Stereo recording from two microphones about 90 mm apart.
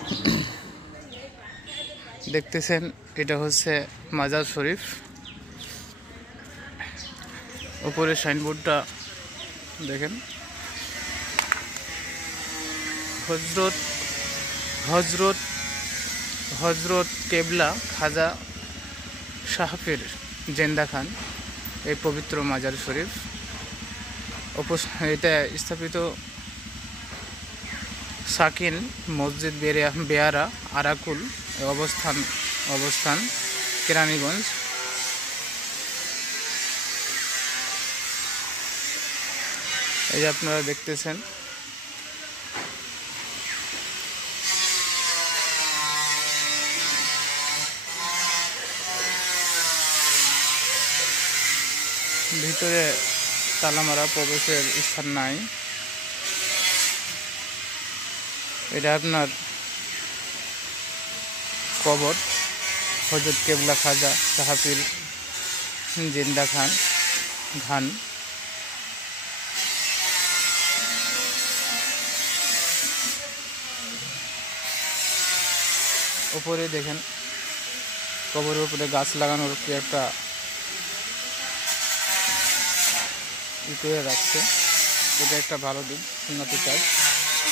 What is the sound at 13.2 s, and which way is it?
Speech, 20° right (ahead or behind).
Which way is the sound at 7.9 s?
10° left (ahead or behind).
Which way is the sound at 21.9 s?
10° right (ahead or behind).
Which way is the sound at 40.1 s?
Centre (ahead or behind).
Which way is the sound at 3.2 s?
20° left (ahead or behind).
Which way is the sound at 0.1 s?
70° left (ahead or behind).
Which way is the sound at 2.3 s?
35° left (ahead or behind).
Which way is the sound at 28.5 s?
Centre (ahead or behind).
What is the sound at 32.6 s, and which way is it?
Speech, 10° right (ahead or behind).